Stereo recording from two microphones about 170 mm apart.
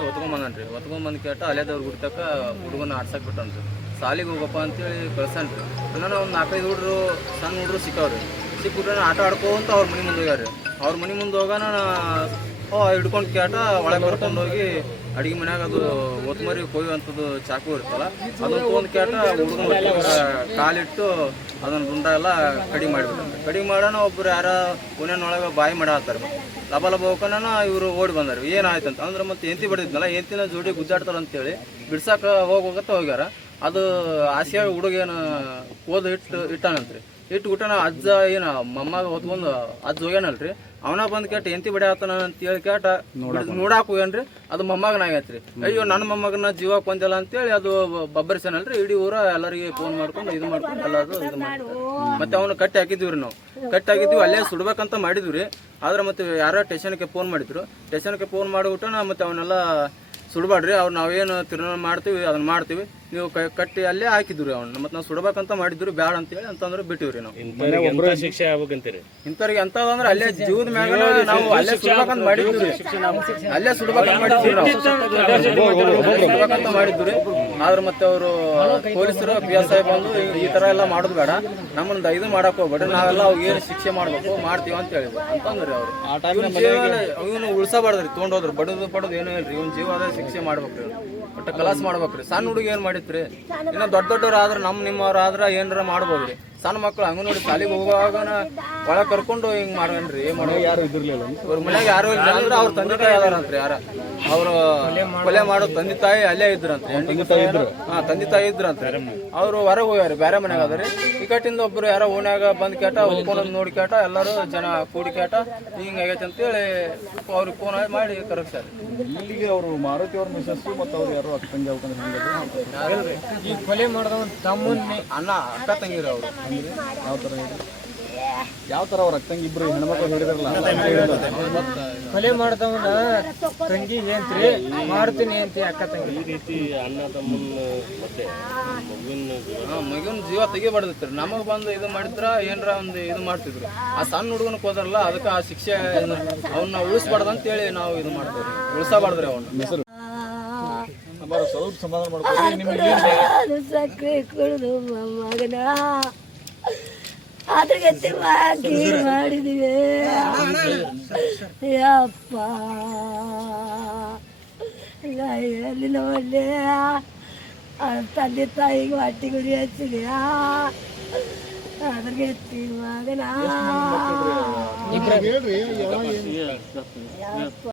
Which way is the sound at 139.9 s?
5° right (ahead or behind).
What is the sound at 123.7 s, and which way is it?
Speech, 25° left (ahead or behind).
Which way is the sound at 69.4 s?
10° right (ahead or behind).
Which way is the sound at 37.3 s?
10° right (ahead or behind).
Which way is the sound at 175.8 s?
40° right (ahead or behind).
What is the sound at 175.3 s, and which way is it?
A woman's voice, 60° right (ahead or behind).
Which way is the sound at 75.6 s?
45° left (ahead or behind).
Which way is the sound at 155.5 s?
5° right (ahead or behind).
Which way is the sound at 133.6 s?
15° left (ahead or behind).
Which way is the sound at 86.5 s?
5° right (ahead or behind).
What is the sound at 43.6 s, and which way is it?
Speech, 10° right (ahead or behind).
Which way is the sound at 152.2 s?
Centre (ahead or behind).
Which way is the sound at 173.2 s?
10° right (ahead or behind).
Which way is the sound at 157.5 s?
10° right (ahead or behind).